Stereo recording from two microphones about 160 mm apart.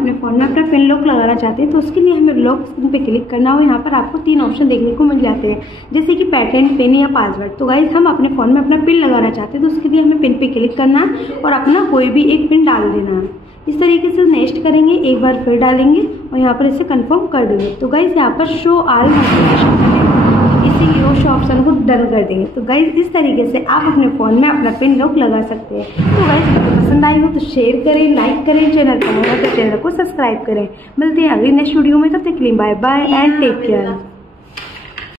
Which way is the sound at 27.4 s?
30° left (ahead or behind).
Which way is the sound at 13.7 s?
35° left (ahead or behind).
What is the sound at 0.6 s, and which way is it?
A woman's voice, 45° left (ahead or behind).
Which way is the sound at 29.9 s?
10° left (ahead or behind).